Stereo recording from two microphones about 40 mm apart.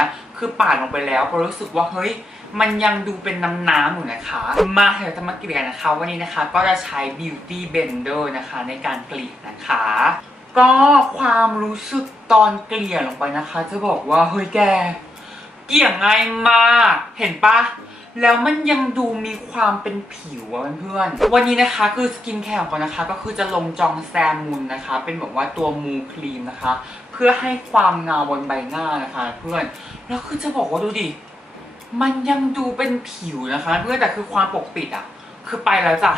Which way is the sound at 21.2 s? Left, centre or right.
Centre.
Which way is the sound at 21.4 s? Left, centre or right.
Centre.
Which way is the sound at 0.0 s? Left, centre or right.
Centre.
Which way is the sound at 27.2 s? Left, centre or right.
Right.